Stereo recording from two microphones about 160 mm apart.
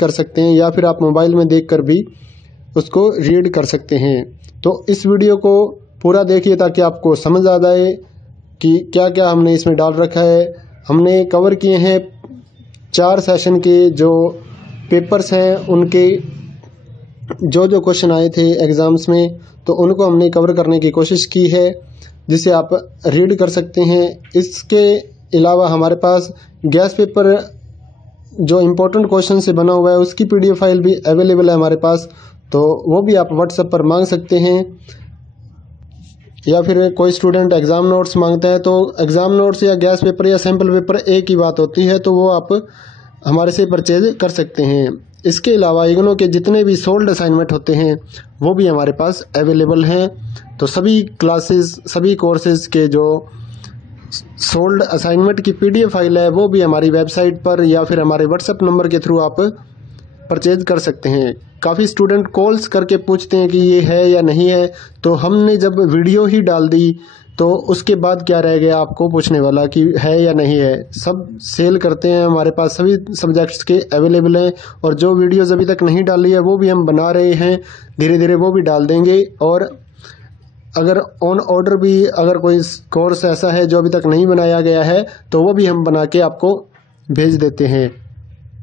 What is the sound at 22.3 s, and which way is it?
Speech, 25° left (ahead or behind).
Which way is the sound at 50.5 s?
35° left (ahead or behind).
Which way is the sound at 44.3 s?
50° left (ahead or behind).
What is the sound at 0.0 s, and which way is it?
A man's voice, 30° left (ahead or behind).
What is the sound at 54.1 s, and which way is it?
Speech, 65° left (ahead or behind).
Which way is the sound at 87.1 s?
50° left (ahead or behind).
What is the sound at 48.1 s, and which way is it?
Speech, 40° left (ahead or behind).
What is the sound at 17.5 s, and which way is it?
Speech, 25° left (ahead or behind).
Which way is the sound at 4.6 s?
20° left (ahead or behind).